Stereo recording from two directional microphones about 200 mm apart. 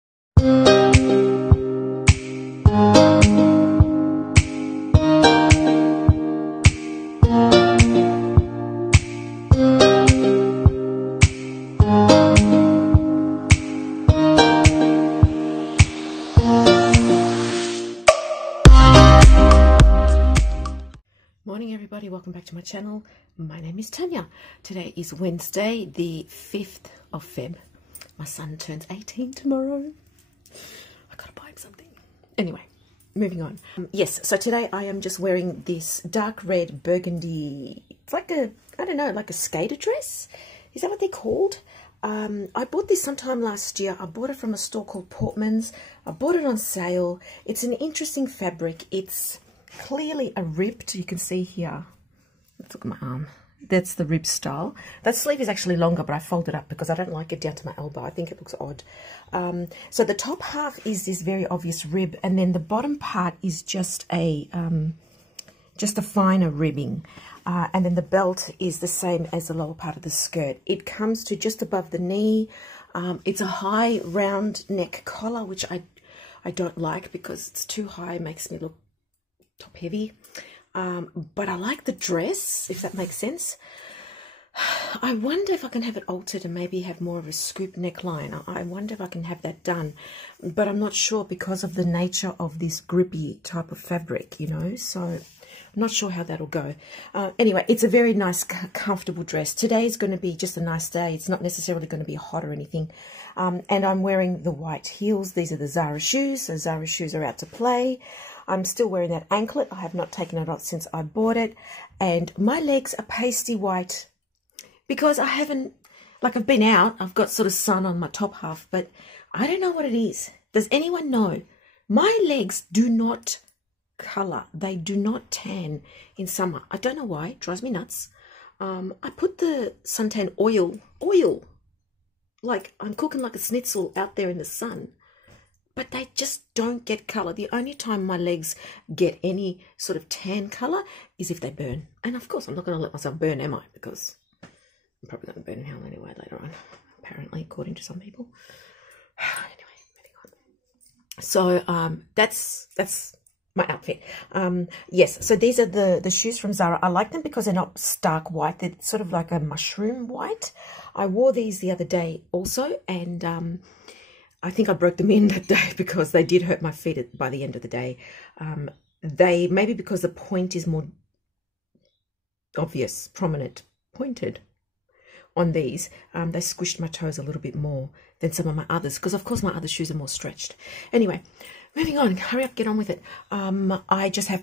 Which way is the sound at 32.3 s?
25° left (ahead or behind).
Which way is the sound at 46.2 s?
20° left (ahead or behind).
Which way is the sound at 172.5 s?
30° left (ahead or behind).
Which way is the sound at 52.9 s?
Centre (ahead or behind).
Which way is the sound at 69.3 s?
10° left (ahead or behind).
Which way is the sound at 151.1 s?
30° left (ahead or behind).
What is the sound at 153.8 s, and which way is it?
A woman's voice, 30° left (ahead or behind).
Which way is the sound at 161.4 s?
30° left (ahead or behind).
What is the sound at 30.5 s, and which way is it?
Whispering, 30° left (ahead or behind).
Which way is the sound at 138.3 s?
30° left (ahead or behind).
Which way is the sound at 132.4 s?
35° left (ahead or behind).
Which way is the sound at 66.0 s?
Centre (ahead or behind).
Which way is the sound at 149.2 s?
35° left (ahead or behind).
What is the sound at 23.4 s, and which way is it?
Speech, 35° left (ahead or behind).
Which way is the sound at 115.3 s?
30° left (ahead or behind).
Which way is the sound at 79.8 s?
35° left (ahead or behind).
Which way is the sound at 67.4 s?
10° left (ahead or behind).